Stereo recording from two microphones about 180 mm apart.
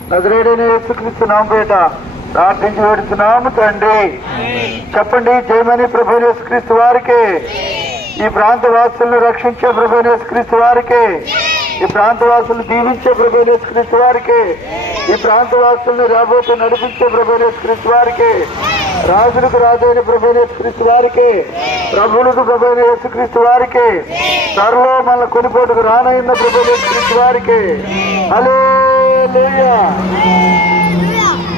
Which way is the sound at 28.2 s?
20° left (ahead or behind).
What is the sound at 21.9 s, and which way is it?
Speech, 30° left (ahead or behind).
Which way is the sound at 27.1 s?
35° left (ahead or behind).